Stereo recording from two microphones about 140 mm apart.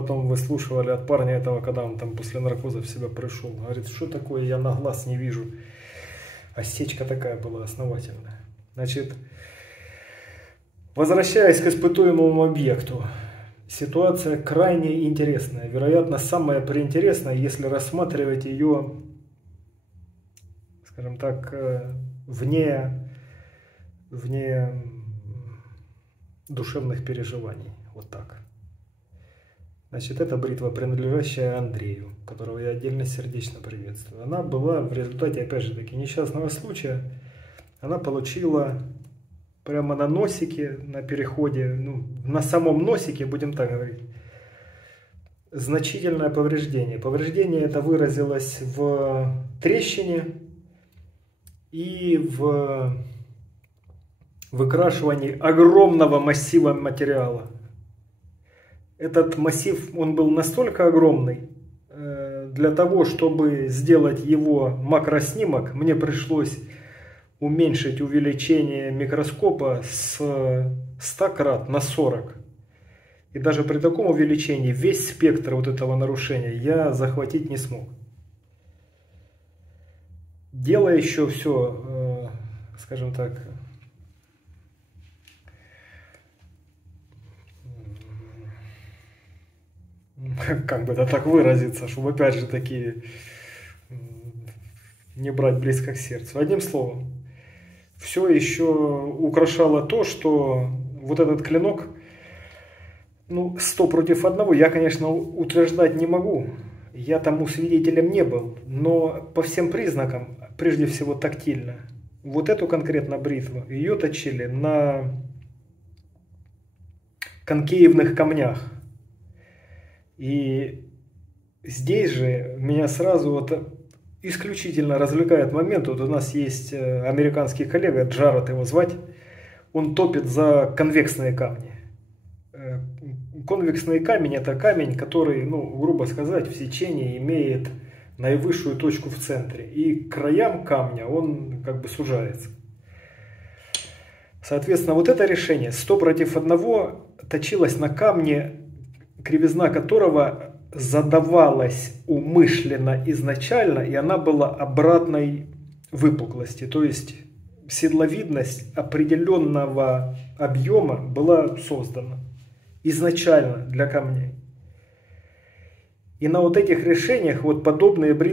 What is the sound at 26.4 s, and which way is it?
Speech, 25° right (ahead or behind).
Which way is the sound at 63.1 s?
25° right (ahead or behind).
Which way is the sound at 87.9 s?
Centre (ahead or behind).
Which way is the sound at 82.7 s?
30° right (ahead or behind).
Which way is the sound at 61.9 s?
25° right (ahead or behind).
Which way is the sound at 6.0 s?
15° right (ahead or behind).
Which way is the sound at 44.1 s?
30° right (ahead or behind).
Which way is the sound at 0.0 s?
15° right (ahead or behind).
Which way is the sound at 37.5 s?
25° right (ahead or behind).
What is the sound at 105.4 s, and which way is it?
A man's voice, 10° right (ahead or behind).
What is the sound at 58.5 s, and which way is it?
Speech, 15° right (ahead or behind).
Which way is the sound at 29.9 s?
30° right (ahead or behind).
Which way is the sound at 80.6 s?
10° right (ahead or behind).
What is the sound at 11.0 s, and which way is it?
Speech, 20° right (ahead or behind).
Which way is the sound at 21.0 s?
15° right (ahead or behind).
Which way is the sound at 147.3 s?
5° left (ahead or behind).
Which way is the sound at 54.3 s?
35° right (ahead or behind).